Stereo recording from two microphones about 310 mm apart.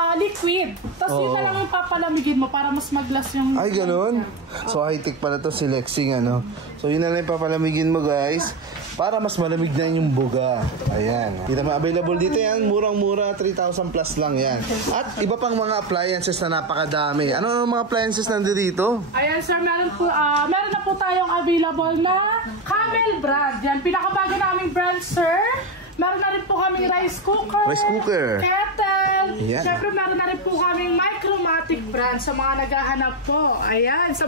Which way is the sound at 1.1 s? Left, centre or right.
Centre.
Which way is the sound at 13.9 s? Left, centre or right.
Right.